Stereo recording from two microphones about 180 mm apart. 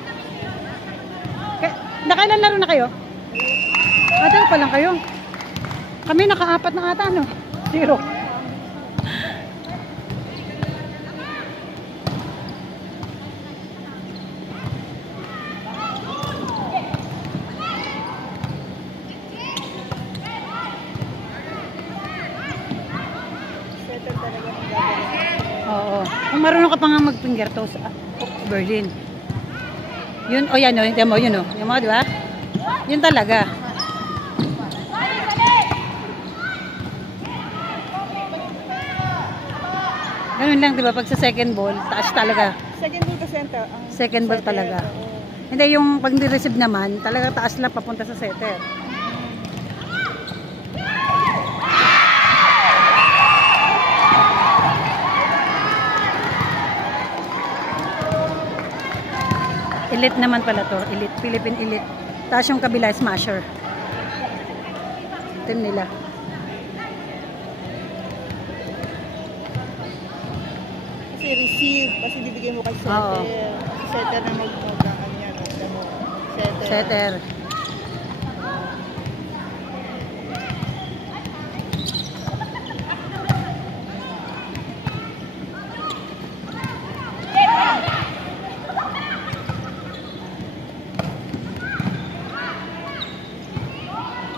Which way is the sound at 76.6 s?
20° left (ahead or behind).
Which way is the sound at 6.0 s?
Centre (ahead or behind).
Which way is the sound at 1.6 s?
5° right (ahead or behind).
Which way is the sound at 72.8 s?
15° left (ahead or behind).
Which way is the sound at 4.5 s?
10° right (ahead or behind).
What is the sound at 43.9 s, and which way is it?
Speech, 15° left (ahead or behind).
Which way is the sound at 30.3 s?
5° left (ahead or behind).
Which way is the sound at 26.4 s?
5° right (ahead or behind).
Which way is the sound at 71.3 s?
35° right (ahead or behind).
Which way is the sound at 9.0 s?
Centre (ahead or behind).